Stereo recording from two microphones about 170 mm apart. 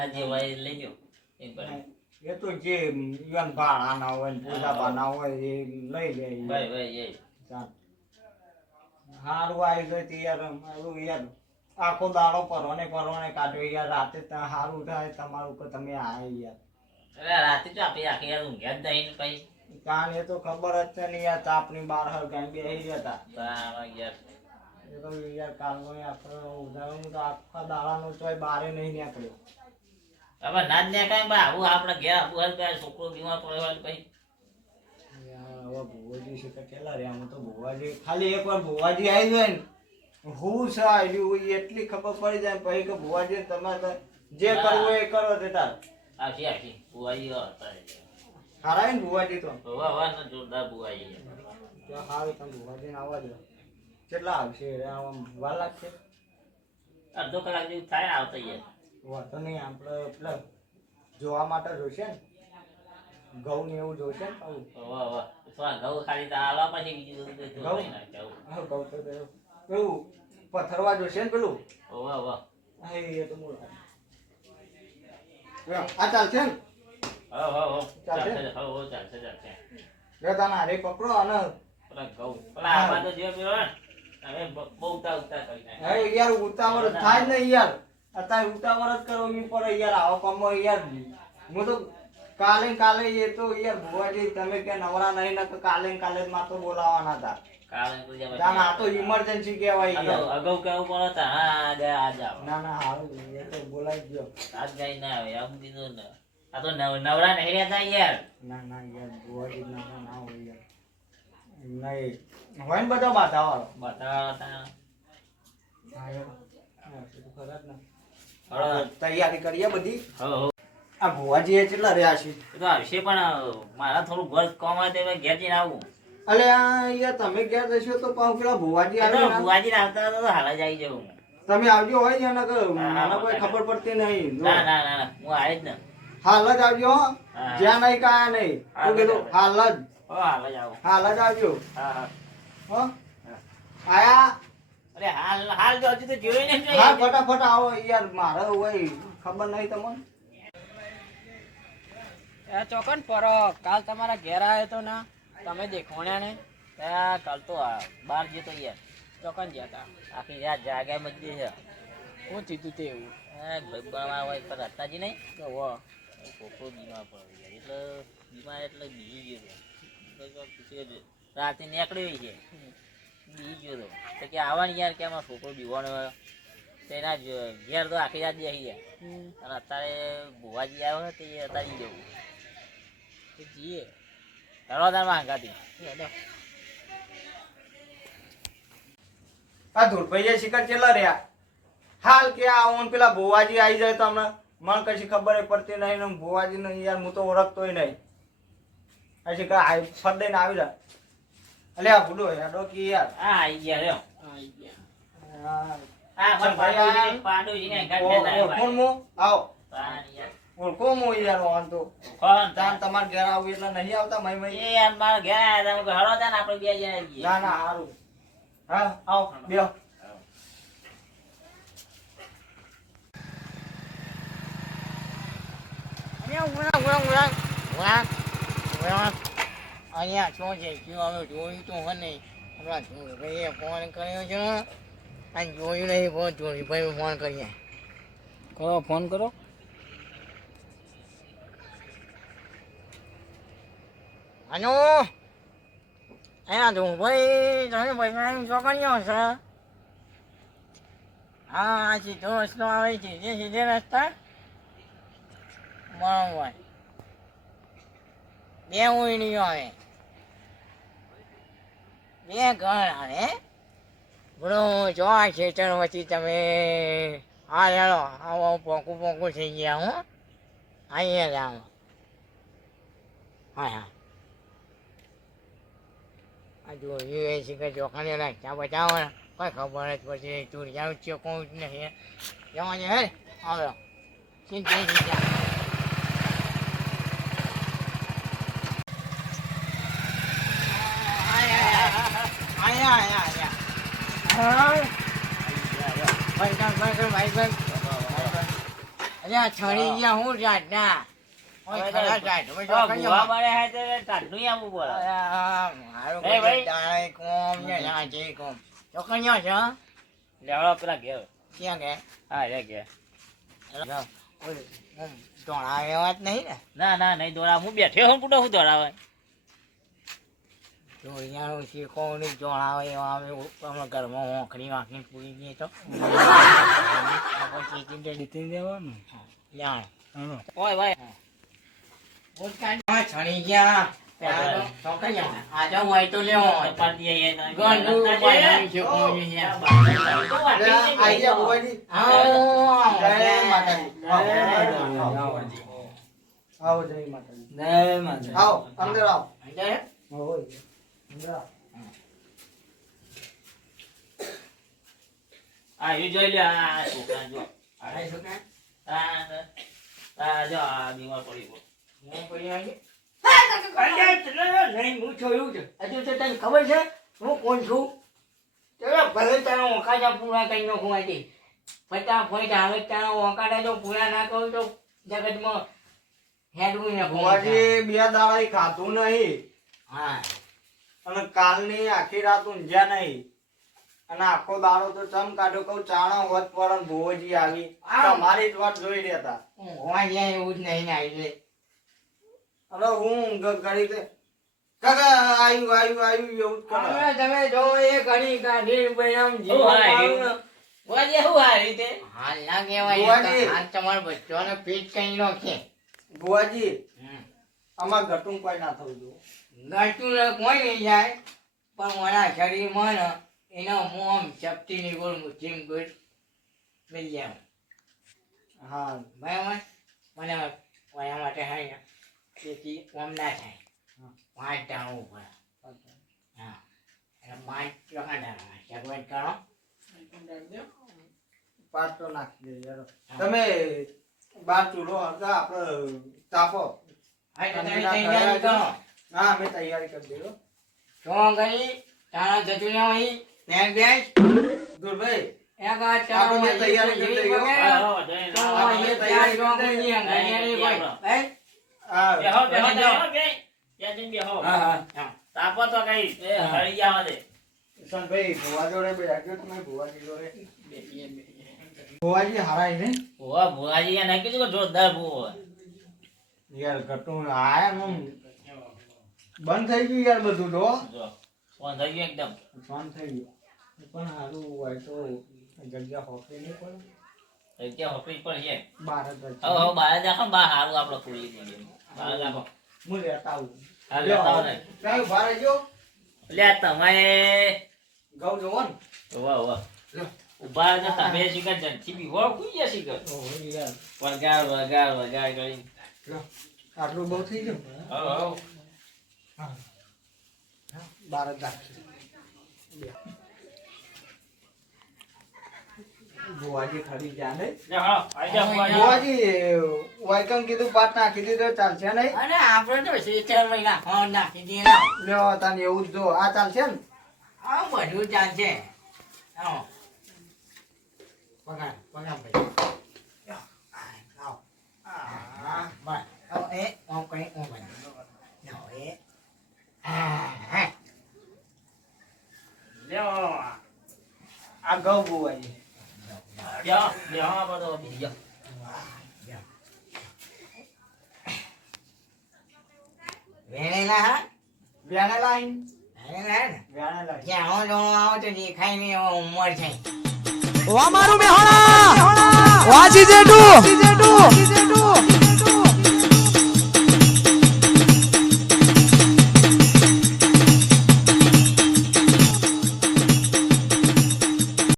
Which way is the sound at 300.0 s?
30° left (ahead or behind).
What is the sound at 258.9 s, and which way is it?
Speech, centre (ahead or behind).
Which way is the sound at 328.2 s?
20° left (ahead or behind).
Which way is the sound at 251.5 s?
10° right (ahead or behind).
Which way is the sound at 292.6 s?
35° left (ahead or behind).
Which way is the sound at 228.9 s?
10° right (ahead or behind).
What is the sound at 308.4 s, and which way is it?
Speech, 20° left (ahead or behind).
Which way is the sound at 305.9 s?
25° left (ahead or behind).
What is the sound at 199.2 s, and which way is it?
Speech, 5° right (ahead or behind).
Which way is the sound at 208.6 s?
10° left (ahead or behind).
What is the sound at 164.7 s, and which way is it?
Speech, 10° right (ahead or behind).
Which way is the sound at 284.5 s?
Centre (ahead or behind).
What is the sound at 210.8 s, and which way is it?
Speech, 10° left (ahead or behind).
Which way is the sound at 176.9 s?
15° right (ahead or behind).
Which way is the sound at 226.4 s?
5° right (ahead or behind).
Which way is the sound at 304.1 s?
10° left (ahead or behind).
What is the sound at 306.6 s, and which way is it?
Speech, 30° left (ahead or behind).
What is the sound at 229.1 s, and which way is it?
Speech, centre (ahead or behind).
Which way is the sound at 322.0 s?
20° left (ahead or behind).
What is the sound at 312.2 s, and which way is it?
Speech, 5° right (ahead or behind).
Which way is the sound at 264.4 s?
Centre (ahead or behind).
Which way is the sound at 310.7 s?
10° left (ahead or behind).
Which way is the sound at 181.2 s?
10° right (ahead or behind).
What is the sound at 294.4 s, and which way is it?
Speech, 15° left (ahead or behind).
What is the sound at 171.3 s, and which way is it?
Speech, 15° left (ahead or behind).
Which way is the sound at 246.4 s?
5° right (ahead or behind).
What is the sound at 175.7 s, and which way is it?
Speech, 10° left (ahead or behind).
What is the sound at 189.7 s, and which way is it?
Speech, centre (ahead or behind).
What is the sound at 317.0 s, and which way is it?
Speech, 65° left (ahead or behind).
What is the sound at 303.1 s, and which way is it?
A man's voice, 5° right (ahead or behind).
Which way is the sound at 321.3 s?
35° left (ahead or behind).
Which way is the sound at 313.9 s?
15° left (ahead or behind).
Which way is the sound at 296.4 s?
5° left (ahead or behind).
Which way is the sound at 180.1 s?
15° left (ahead or behind).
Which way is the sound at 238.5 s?
25° left (ahead or behind).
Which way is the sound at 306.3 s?
15° left (ahead or behind).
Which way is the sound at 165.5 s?
5° left (ahead or behind).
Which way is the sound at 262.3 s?
5° left (ahead or behind).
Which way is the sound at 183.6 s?
45° left (ahead or behind).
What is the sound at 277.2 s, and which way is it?
Speech, 5° left (ahead or behind).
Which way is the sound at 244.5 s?
Centre (ahead or behind).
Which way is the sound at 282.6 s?
Centre (ahead or behind).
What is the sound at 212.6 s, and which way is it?
Speech, 5° left (ahead or behind).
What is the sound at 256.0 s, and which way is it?
Speech, 10° right (ahead or behind).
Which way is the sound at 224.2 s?
10° left (ahead or behind).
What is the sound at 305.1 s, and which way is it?
Speech, 25° left (ahead or behind).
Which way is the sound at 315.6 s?
25° left (ahead or behind).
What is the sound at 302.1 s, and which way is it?
Speech, 20° left (ahead or behind).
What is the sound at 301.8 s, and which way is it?
Speech, centre (ahead or behind).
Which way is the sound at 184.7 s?
20° left (ahead or behind).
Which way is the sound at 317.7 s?
90° left.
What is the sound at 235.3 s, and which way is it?
Speech, 10° right (ahead or behind).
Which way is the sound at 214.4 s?
10° left (ahead or behind).